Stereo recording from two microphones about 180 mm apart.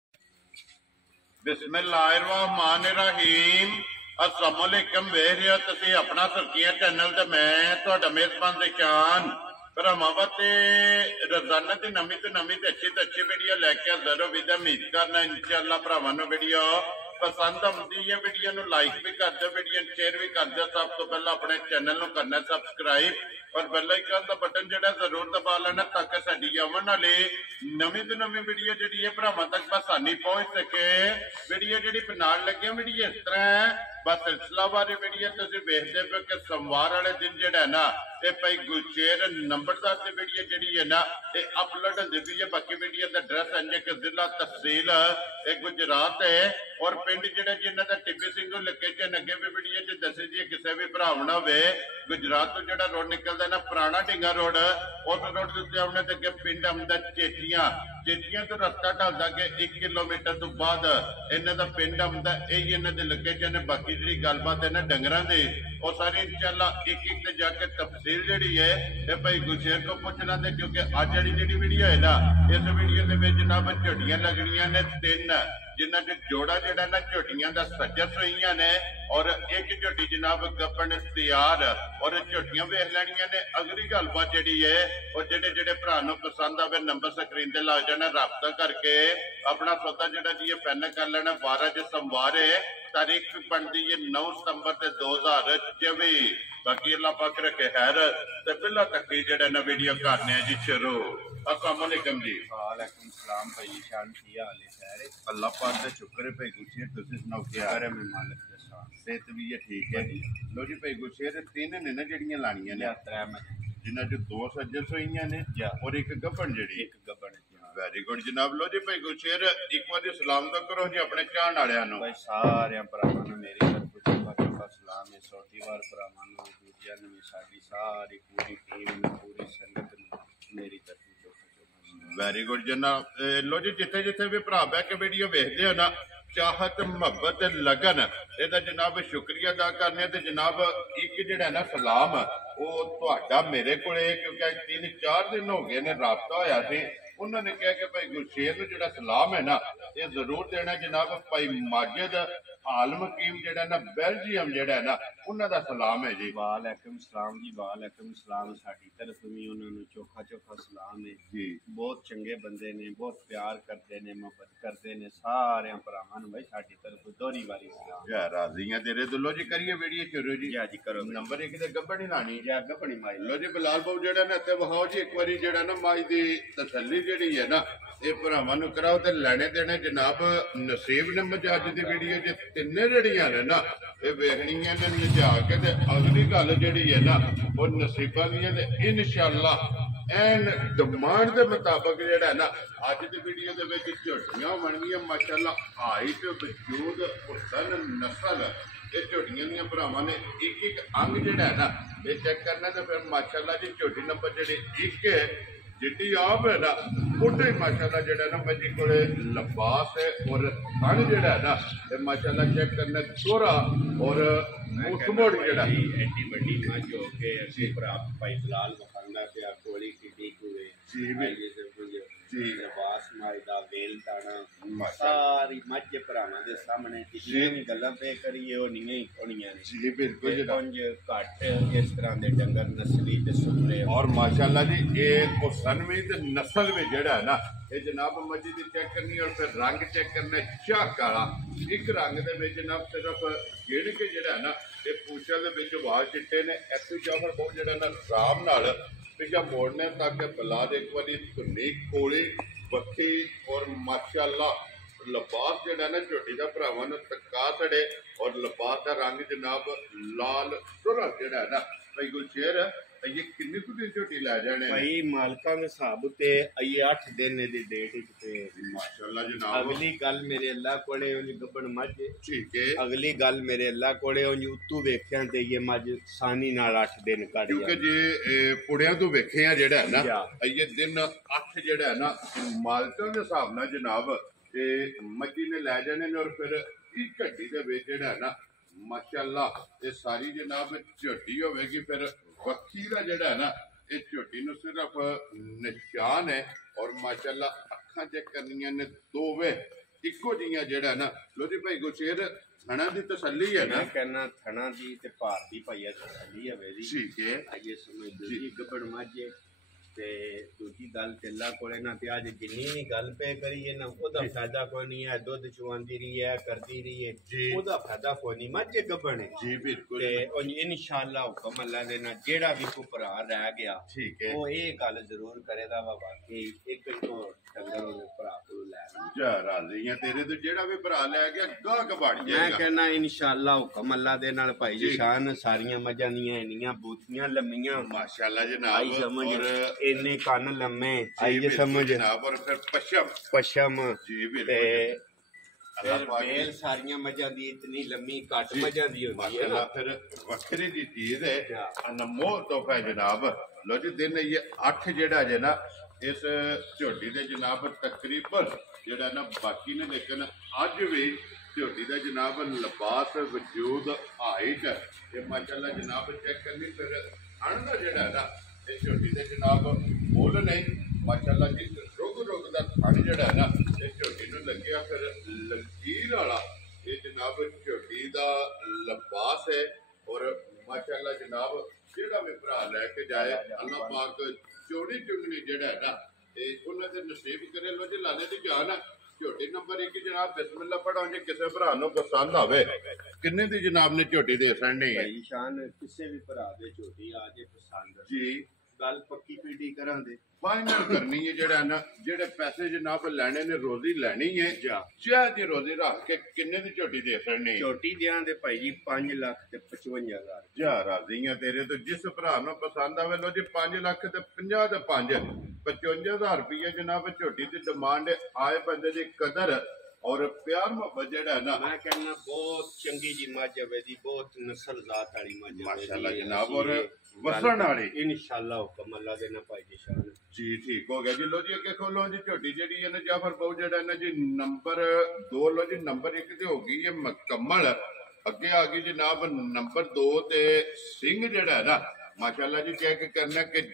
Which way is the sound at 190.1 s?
85° left.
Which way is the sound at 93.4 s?
5° left (ahead or behind).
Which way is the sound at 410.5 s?
20° right (ahead or behind).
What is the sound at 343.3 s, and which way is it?
Speech, 60° left (ahead or behind).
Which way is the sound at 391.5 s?
15° right (ahead or behind).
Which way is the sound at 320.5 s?
Centre (ahead or behind).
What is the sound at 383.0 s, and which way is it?
A man's voice, 70° left (ahead or behind).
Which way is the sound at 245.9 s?
50° right (ahead or behind).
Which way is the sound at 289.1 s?
20° left (ahead or behind).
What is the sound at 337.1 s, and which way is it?
A man's voice, 10° right (ahead or behind).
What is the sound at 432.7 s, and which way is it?
A man's voice, 20° right (ahead or behind).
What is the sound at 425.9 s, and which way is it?
A man's voice, 40° left (ahead or behind).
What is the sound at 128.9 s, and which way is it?
Speech, 55° right (ahead or behind).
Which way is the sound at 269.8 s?
25° left (ahead or behind).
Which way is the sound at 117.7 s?
Centre (ahead or behind).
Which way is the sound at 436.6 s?
30° left (ahead or behind).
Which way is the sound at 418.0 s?
Centre (ahead or behind).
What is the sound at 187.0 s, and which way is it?
A man's voice, 55° left (ahead or behind).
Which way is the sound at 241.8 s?
20° left (ahead or behind).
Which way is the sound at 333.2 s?
90° left.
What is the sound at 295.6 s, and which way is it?
A man's voice, 70° left (ahead or behind).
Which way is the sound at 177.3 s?
70° left (ahead or behind).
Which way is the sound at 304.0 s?
65° left (ahead or behind).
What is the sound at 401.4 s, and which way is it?
A man's voice, 20° left (ahead or behind).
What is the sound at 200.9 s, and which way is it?
A man's voice, 20° right (ahead or behind).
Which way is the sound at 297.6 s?
70° left (ahead or behind).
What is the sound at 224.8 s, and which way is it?
A man's voice, 35° right (ahead or behind).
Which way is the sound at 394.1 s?
35° right (ahead or behind).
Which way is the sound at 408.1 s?
20° left (ahead or behind).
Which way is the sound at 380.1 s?
15° right (ahead or behind).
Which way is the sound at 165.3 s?
5° right (ahead or behind).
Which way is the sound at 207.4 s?
20° right (ahead or behind).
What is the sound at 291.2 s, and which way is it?
A man's voice, 35° left (ahead or behind).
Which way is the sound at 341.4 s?
55° left (ahead or behind).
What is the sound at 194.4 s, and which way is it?
Speech, 20° left (ahead or behind).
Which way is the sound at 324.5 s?
45° right (ahead or behind).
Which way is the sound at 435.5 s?
15° left (ahead or behind).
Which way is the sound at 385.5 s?
45° left (ahead or behind).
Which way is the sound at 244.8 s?
20° right (ahead or behind).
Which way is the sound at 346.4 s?
20° left (ahead or behind).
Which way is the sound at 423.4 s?
55° left (ahead or behind).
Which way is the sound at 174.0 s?
55° left (ahead or behind).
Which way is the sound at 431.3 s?
35° right (ahead or behind).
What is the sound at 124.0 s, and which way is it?
Knock, 20° right (ahead or behind).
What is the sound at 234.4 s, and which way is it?
A man's voice, 20° right (ahead or behind).